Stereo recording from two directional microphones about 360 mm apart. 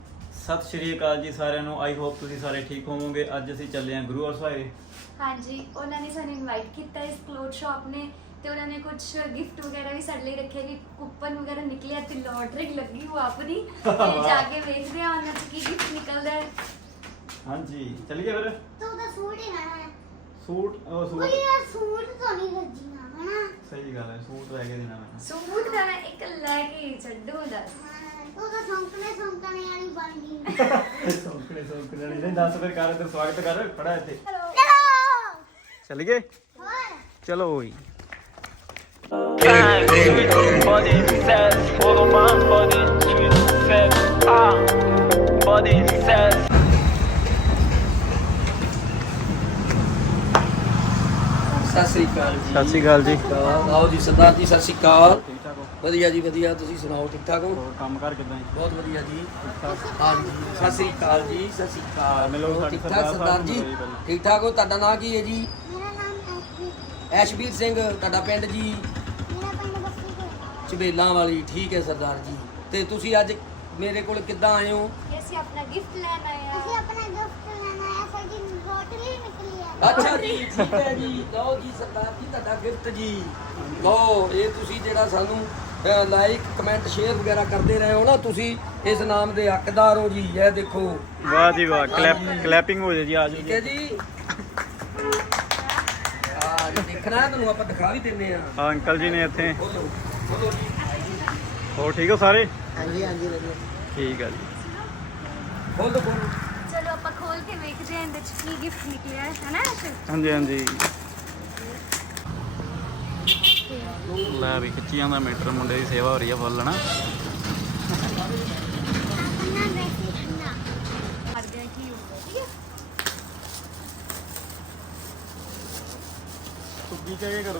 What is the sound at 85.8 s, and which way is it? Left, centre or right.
Speech, centre.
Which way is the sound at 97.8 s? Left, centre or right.
Left.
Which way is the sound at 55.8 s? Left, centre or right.
Left.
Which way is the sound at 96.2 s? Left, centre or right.
Centre.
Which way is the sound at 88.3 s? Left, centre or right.
Centre.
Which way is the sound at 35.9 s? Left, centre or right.
Centre.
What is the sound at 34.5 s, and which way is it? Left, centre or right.
Child singing, centre.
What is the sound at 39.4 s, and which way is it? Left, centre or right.
Speech, centre.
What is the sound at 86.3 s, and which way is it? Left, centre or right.
Speech, left.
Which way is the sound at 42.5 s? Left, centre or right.
Centre.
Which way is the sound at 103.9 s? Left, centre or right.
Centre.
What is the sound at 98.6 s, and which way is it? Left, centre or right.
Speech, centre.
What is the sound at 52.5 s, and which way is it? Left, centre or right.
Speech, centre.